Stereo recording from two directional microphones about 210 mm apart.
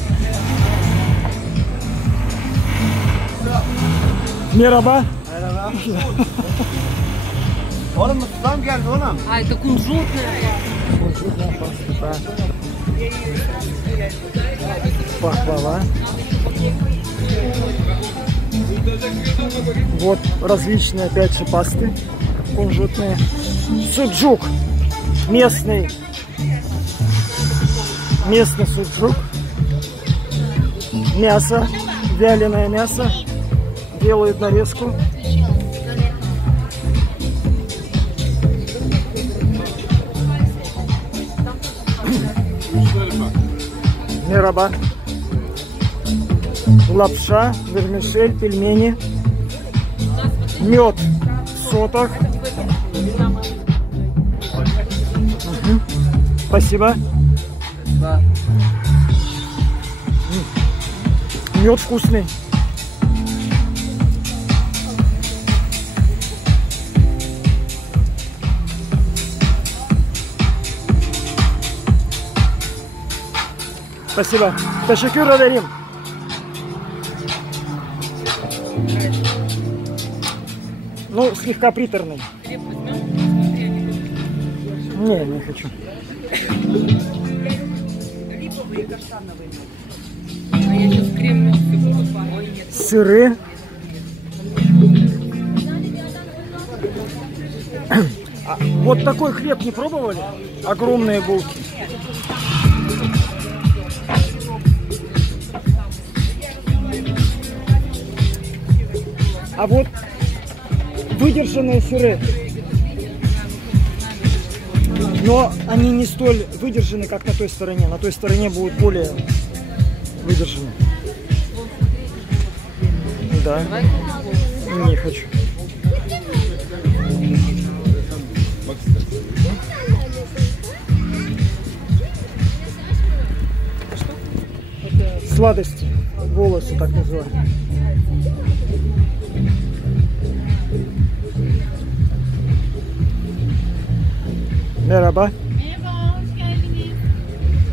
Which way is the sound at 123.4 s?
Centre (ahead or behind).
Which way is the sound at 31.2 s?
10° right (ahead or behind).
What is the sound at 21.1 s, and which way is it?
Speech, 15° right (ahead or behind).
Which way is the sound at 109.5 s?
30° right (ahead or behind).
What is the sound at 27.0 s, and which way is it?
Music, 15° left (ahead or behind).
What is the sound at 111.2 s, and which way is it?
Speech, 30° right (ahead or behind).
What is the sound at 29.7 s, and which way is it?
Music, 20° left (ahead or behind).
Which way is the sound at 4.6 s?
30° left (ahead or behind).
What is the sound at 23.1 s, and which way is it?
Speech, 30° left (ahead or behind).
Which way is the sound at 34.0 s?
10° right (ahead or behind).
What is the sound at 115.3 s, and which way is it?
Speech, 30° right (ahead or behind).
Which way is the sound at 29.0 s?
5° right (ahead or behind).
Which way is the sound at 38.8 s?
45° left (ahead or behind).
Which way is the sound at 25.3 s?
25° left (ahead or behind).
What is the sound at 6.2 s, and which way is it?
Speech, 35° left (ahead or behind).